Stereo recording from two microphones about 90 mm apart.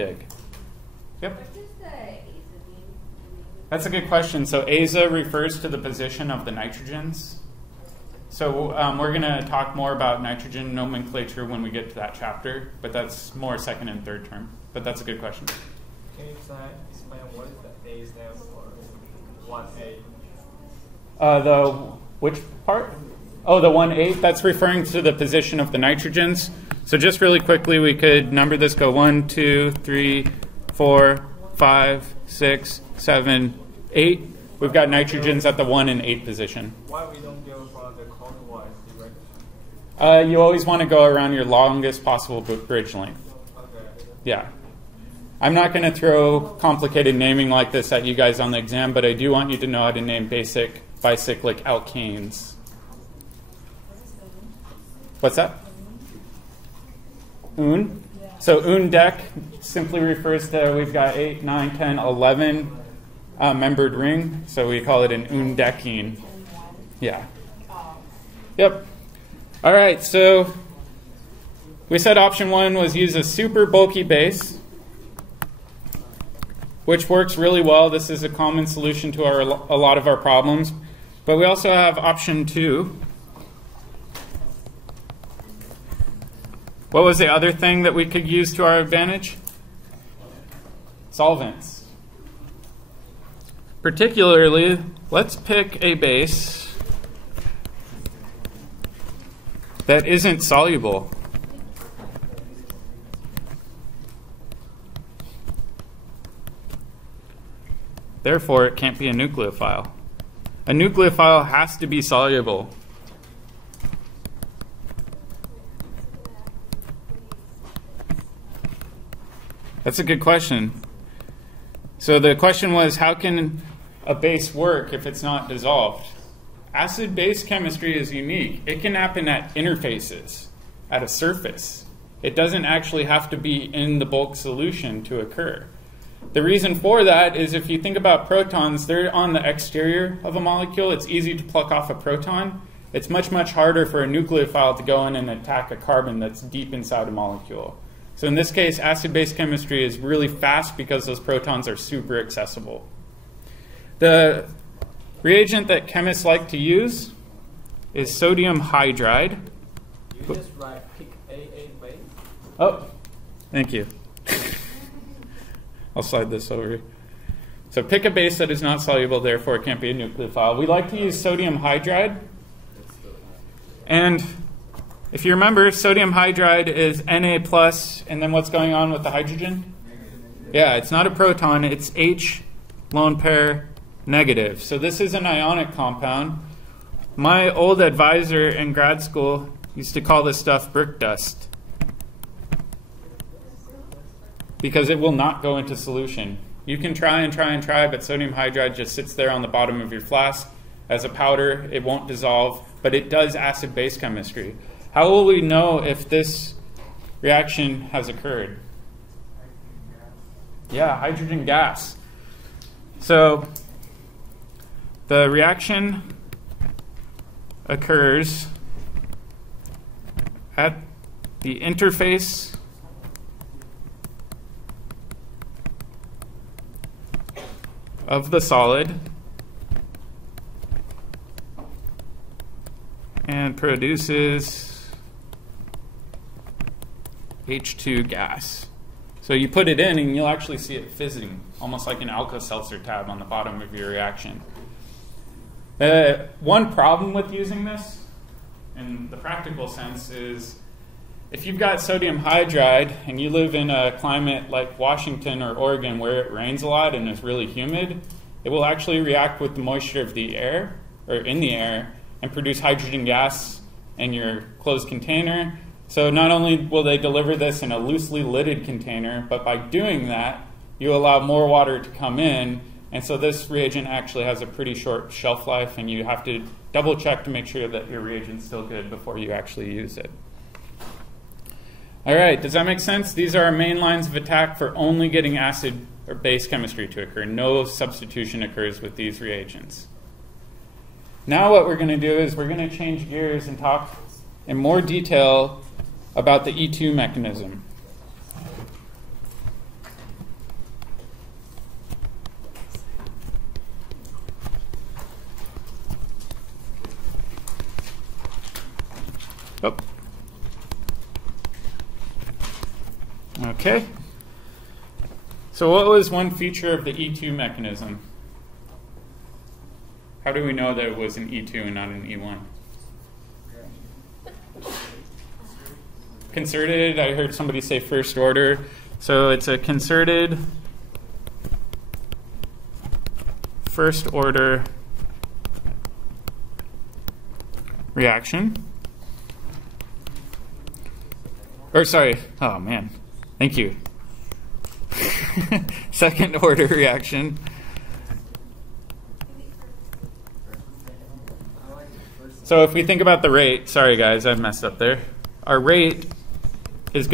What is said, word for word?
Yep. What does the A S A mean? That's a good question. So A S A refers to the position of the nitrogens. So um, we're going to talk more about nitrogen nomenclature when we get to that chapter, but that's more second and third term. But that's a good question. Can you explain what is the A stand for? one A? Uh, the which part? Oh, the one A. That's referring to the position of the nitrogens. So just really quickly, we could number this, go one, two, three, four, five, six, seven, eight. We've got nitrogens at the one and eight position. Why we don't go for the clockwise direction? Uh, you always want to go around your longest possible bridge length. Okay. Yeah. I'm not going to throw complicated naming like this at you guys on the exam, but I do want you to know how to name basic bicyclic alkanes. What's that? Un. So undec simply refers to, we've got eight, nine, ten, eleven uh, membered ring, so we call it an undecene. Yeah. Yep. All right, so we said option one was use a super bulky base, which works really well. This is a common solution to our, a lot of our problems. But we also have option two. What was the other thing that we could use to our advantage? Solvents. Particularly, let's pick a base that isn't soluble. Therefore, it can't be a nucleophile. A nucleophile has to be soluble. That's a good question. So the question was, how can a base work if it's not dissolved? Acid-base chemistry is unique. It can happen at interfaces, at a surface. It doesn't actually have to be in the bulk solution to occur. The reason for that is if you think about protons, they're on the exterior of a molecule. It's easy to pluck off a proton. It's much, much harder for a nucleophile to go in and attack a carbon that's deep inside a molecule. So in this case, acid-base chemistry is really fast because those protons are super accessible. The reagent that chemists like to use is sodium hydride. You just write pick A A base? Oh, thank you. I'll slide this over. So pick a base that is not soluble, therefore it can't be a nucleophile. We like to use sodium hydride. And if you remember, sodium hydride is Na plus, and then what's going on with the hydrogen? Yeah, it's not a proton, it's H lone pair negative. So this is an ionic compound. My old advisor in grad school used to call this stuff brick dust. because it will not go into solution. You can try and try and try, but sodium hydride just sits there on the bottom of your flask as a powder. It won't dissolve, but it does acid-base chemistry. How will we know if this reaction has occurred? Yeah, hydrogen gas. So the reaction occurs at the interface of the solid and produces H two gas. So you put it in and you'll actually see it fizzing, almost like an Alka-Seltzer tab on the bottom of your reaction. Uh, one problem with using this in the practical sense is if you've got sodium hydride and you live in a climate like Washington or Oregon where it rains a lot and is really humid, it will actually react with the moisture of the air, or in the air, and produce hydrogen gas in your closed container. So not only will they deliver this in a loosely lidded container, but by doing that, you allow more water to come in, and so this reagent actually has a pretty short shelf life, and you have to double check to make sure that your reagent's still good before you actually use it. All right, does that make sense? These are our main lines of attack for only getting acid or base chemistry to occur. No substitution occurs with these reagents. Now what we're going to do is we're going to change gears and talk in more detail about the E two mechanism. Oh. Okay. So what was one feature of the E two mechanism? How do we know that it was an E two and not an E one? Concerted, I heard somebody say first order. So it's a concerted first order reaction. Or sorry, oh man, thank you. Second order reaction. So if we think about the rate, sorry guys, I messed up there. Our rate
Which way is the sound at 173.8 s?
70° left (ahead or behind).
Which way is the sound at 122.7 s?
10° left (ahead or behind).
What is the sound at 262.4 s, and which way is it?
Speech, 90° left.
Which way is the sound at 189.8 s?
90° left.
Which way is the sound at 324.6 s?
15° left (ahead or behind).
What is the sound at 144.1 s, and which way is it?
Speech, 20° left (ahead or behind).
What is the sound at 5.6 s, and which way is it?
Speech, 30° left (ahead or behind).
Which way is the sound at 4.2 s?
50° left (ahead or behind).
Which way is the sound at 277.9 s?
50° left (ahead or behind).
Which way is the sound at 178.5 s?
90° left.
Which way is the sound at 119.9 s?
80° left.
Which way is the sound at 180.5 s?
90° left.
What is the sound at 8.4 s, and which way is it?
Speech, 20° left (ahead or behind).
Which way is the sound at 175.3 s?
70° left (ahead or behind).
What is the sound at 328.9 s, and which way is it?
Speech, 5° left (ahead or behind).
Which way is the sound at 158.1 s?
55° left (ahead or behind).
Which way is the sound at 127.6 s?
10° left (ahead or behind).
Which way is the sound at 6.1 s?
20° left (ahead or behind).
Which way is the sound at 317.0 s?
85° left.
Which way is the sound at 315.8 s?
10° left (ahead or behind).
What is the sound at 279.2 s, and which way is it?
Speech, 5° left (ahead or behind).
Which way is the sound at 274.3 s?
85° left.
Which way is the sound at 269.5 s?
90° left.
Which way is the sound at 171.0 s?
10° left (ahead or behind).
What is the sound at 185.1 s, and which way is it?
Speech, 90° left.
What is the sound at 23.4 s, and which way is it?
A man's voice, 90° left.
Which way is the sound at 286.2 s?
15° left (ahead or behind).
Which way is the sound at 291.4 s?
90° left.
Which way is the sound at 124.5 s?
80° left.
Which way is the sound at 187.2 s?
90° left.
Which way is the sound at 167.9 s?
15° left (ahead or behind).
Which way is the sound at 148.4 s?
20° left (ahead or behind).